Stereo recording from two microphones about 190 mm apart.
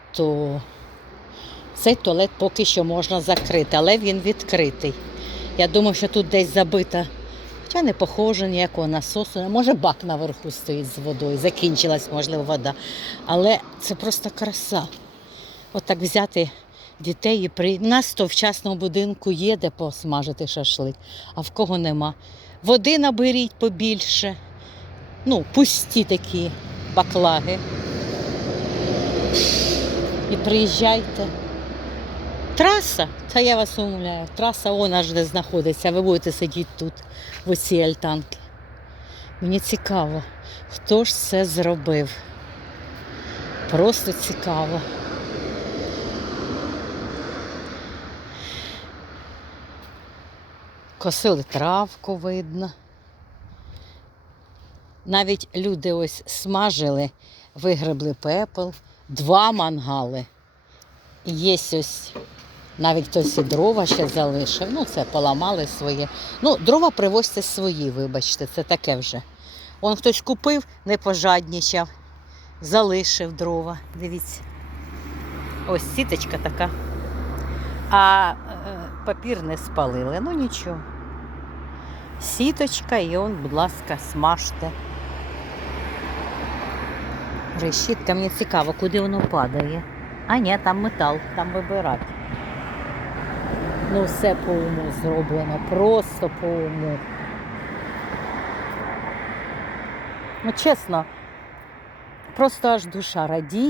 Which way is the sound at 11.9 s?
20° left (ahead or behind).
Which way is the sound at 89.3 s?
15° left (ahead or behind).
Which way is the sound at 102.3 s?
25° left (ahead or behind).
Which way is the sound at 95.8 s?
25° left (ahead or behind).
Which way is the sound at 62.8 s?
25° left (ahead or behind).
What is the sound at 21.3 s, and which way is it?
A woman's voice, 20° left (ahead or behind).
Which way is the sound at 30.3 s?
25° left (ahead or behind).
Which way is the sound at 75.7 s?
5° left (ahead or behind).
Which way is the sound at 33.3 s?
30° left (ahead or behind).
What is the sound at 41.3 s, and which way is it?
Speech, 25° left (ahead or behind).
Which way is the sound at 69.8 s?
10° left (ahead or behind).